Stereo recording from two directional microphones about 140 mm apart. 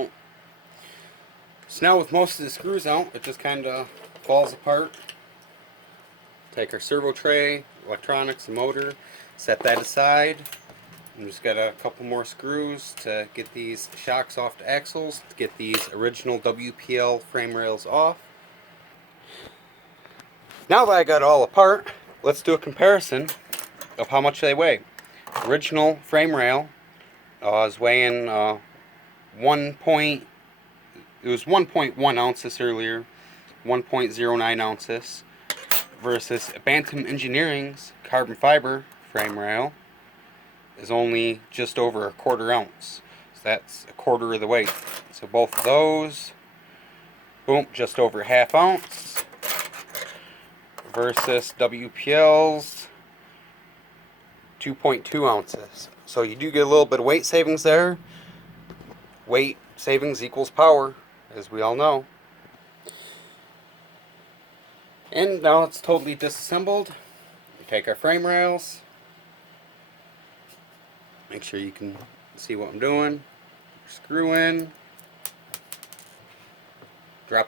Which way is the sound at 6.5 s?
90° right.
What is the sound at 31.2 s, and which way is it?
Speech, centre (ahead or behind).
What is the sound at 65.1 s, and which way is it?
Speech, 35° right (ahead or behind).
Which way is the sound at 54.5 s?
15° left (ahead or behind).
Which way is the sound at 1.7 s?
90° right.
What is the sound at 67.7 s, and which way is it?
Speech, 75° right (ahead or behind).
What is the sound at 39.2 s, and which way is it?
Speech, 5° left (ahead or behind).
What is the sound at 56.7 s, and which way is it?
Speech, centre (ahead or behind).